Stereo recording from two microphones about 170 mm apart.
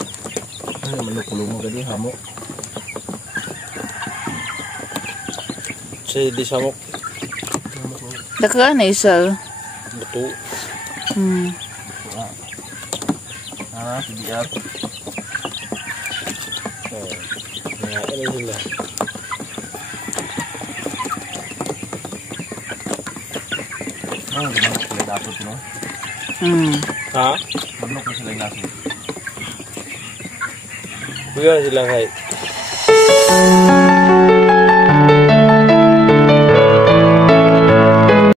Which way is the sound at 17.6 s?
5° right (ahead or behind).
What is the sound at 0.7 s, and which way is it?
Speech, 15° left (ahead or behind).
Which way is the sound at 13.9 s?
5° right (ahead or behind).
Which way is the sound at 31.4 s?
25° right (ahead or behind).